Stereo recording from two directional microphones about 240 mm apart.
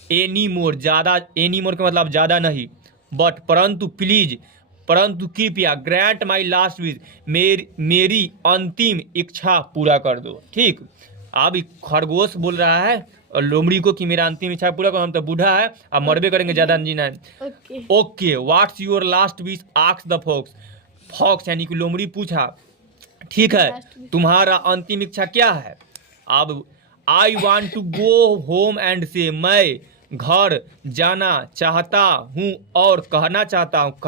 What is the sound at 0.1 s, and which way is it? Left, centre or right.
A man's voice, right.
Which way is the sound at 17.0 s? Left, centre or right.
Right.